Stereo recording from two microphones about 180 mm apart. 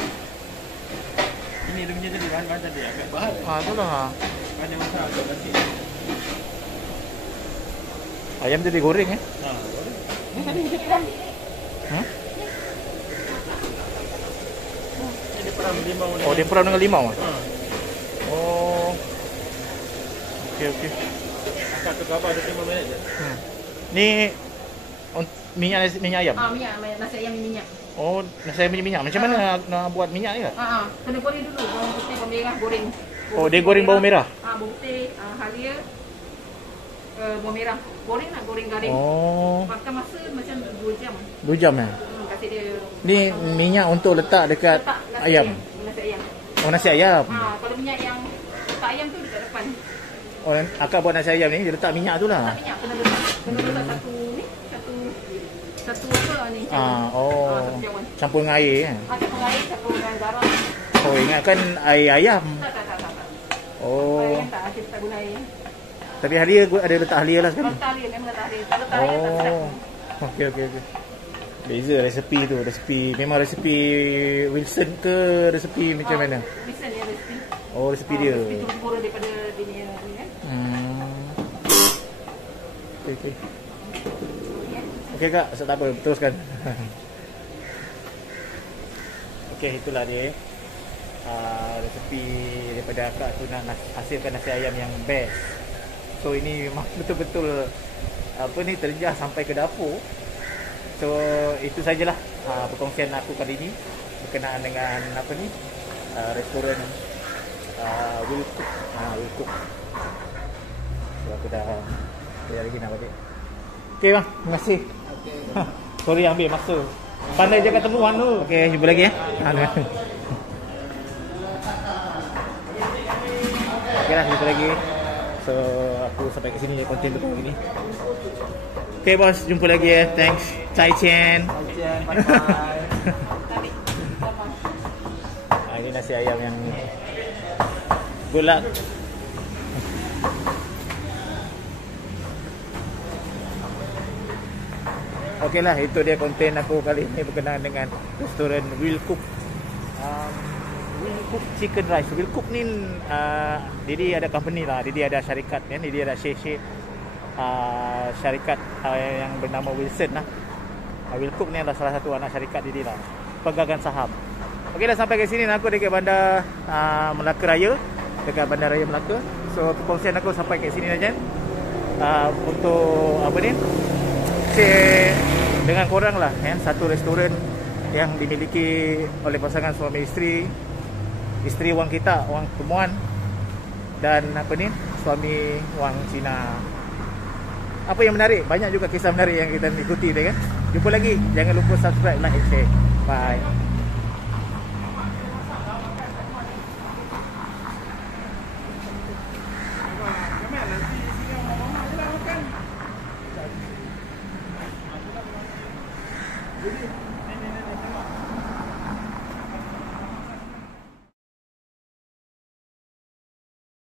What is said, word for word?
Ini dia punya tadi bahan-bahan tadi agak bahan. Ha, itulah ha. Kan yang masak agak bersih. Ayam dia digoreng ya? Ha, goreng. Ini tadi kita peram. Hah? Ini peram limau ni. Oh, dia peram dengan limau ah? Ha. Oh. Okey, okey. Satu kabar ada lima minit je. Hmm. Ni minyak minyak ayam. Ah, minyak nasi ayam minyak. Oh, nasi ayam minyak. Macam mana ha. nak buat minyak ni? Ha ah, kena goreng dulu bawang putih, bawang merah goreng. Oh, dia goreng bawang merah. Ah, bawang putih, ah, halia, uh, bawang merah. Goreng nak goreng garing. Oh. Makan masa macam dua jam. dua jam eh? Hmm, kasih dia. Ni minyak untuk letak dekat letak nasi ayam. Nasi ayam. Oh, nasi ayam. Ha, kalau minyak yang letak ayam tu dekat depan. Oh, akak buat nasi ayam ni dia letak minyak tu lah. Letak minyak kena letak, kena letak hmm. satu ni, satu satu apa ni? Ah, oh. Ah, campur dengan air kan? Ah, campur dengan air, campur dengan garam. Oh, ingatkan air ayam. Tak, tak, tak, tak. Oh. Air tak, kita tak guna air. Tapi halia ada letak halia lah sekali. Letak halia, memang letak halia. Letak halia tak sedap. Okey, okey, okey. Beza resepi tu, resepi memang resepi Wilson ke resepi macam mana? Wilson ya resepi. Oh, resepi dia. Resepi tu kurang daripada dia ni kan. Hmm. Okey, okey. Okey kak, tak apa, teruskan. Okey, itulah dia. Uh, resepi daripada akak tu nak hasilkan nasi ayam yang best. So ini memang betul-betul apa ni terjah sampai ke dapur. So itu sajalah uh, perkongsian aku kali ini berkenaan dengan apa ni uh, restoran uh, Will Cook. Uh, Will Cook. So aku dah saya lagi nak balik. Okey bang, terima kasih. Okey. Sorry ambil masa. Pandai jaga temuan tu. Okey, jumpa lagi ya. Okeylah, jumpa lagi. So aku sampai ke sini je konten untuk hari ni. Okay bos, jumpa lagi ya. Thanks. Zai qian. Zai qian. Bye bye. Ah, ini nasi ayam yang good luck. Okey lah, itu dia konten aku kali ini berkenaan dengan restoran Will Cook. Um, Will Cook Chicken Rice. Will Cook ni uh, dia ada company lah, dia ada syarikat kan, dia ada share-share uh, syarikat uh, yang bernama Wilson lah. Uh, Will Cook ni adalah salah satu anak syarikat dia lah, pegangan saham. Okey dah sampai ke sini aku dekat bandar uh, Melaka Raya, dekat Bandar Raya Melaka. So perkongsian aku sampai ke sini saja. Uh, untuk apa ni? Share dengan korang lah kan, satu restoran yang dimiliki oleh pasangan suami isteri. Isteri wang kita, wang Kemuan, dan apa ni, suami wang Cina. Apa yang menarik? Banyak juga kisah menarik yang kita ikuti dia kan. Jumpa lagi. Jangan lupa subscribe, like, and share. Bye.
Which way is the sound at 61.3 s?
20° left (ahead or behind).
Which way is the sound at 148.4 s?
5° left (ahead or behind).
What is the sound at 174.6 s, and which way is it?
Speech, 15° left (ahead or behind).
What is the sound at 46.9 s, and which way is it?
A woman's voice, 20° left (ahead or behind).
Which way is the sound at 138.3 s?
30° left (ahead or behind).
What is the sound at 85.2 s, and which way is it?
Speech, 25° left (ahead or behind).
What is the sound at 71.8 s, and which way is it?
Speech, 20° left (ahead or behind).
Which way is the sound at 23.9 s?
5° left (ahead or behind).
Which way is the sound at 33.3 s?
Centre (ahead or behind).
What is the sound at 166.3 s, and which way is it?
Speech, 10° left (ahead or behind).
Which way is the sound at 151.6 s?
5° right (ahead or behind).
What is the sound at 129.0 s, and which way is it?
A man's voice, 60° left (ahead or behind).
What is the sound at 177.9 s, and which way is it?
Speech, 15° left (ahead or behind).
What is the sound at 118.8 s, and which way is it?
A man's voice, 65° left (ahead or behind).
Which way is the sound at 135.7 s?
25° left (ahead or behind).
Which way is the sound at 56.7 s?
25° left (ahead or behind).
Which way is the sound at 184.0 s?
10° left (ahead or behind).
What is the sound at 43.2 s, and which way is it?
A woman's voice, 25° left (ahead or behind).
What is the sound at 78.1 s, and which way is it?
Speech, 15° left (ahead or behind).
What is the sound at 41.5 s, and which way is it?
A woman's voice, 25° left (ahead or behind).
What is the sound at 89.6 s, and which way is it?
Speech, 30° left (ahead or behind).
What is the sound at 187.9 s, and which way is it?
Speech, 15° left (ahead or behind).